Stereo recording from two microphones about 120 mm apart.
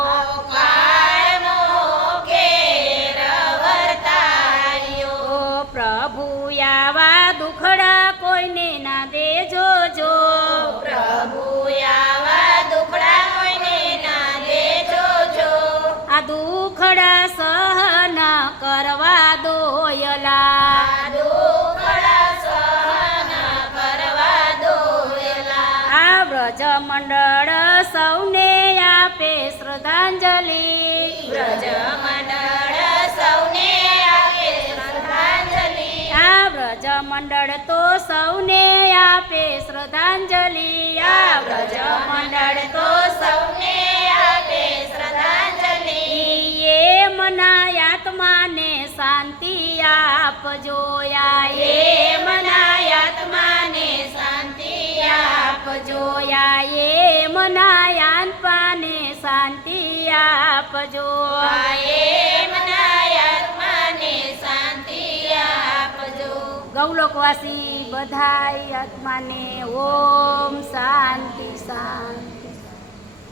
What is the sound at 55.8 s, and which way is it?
Music, 20° left (ahead or behind).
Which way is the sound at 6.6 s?
20° left (ahead or behind).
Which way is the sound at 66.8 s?
20° left (ahead or behind).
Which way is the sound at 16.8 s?
25° left (ahead or behind).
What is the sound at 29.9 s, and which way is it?
Child singing, 20° left (ahead or behind).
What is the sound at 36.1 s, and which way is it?
Music, 20° left (ahead or behind).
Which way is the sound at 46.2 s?
20° left (ahead or behind).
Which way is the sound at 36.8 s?
20° left (ahead or behind).